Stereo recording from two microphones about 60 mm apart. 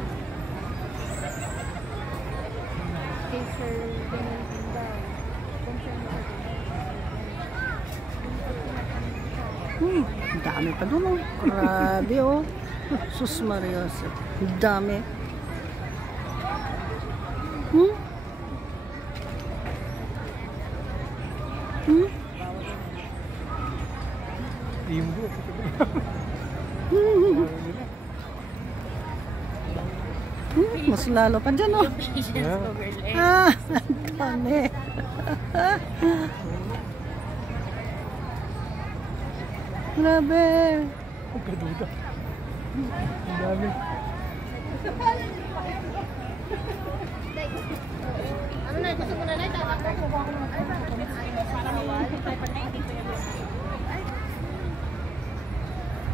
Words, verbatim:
Kay Sir Benelvin daw. Confirm na rin. Hmm, dami pa doon oh. Grabe oh. Sus Maria. Dami. Hmm? Hmm? Timbo. Hmm? Mas lalo pa dyan oh. Ah, dami. Grabe. Pagkaduda. Ang dami. Ano na, gusto mo na na ito? Para mawali.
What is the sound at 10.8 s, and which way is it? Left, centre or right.
Speech, centre.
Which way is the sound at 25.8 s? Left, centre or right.
Centre.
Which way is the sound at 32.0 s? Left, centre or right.
Left.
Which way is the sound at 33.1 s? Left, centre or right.
Centre.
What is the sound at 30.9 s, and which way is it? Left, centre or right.
Speech, right.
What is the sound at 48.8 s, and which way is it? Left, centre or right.
Speech, centre.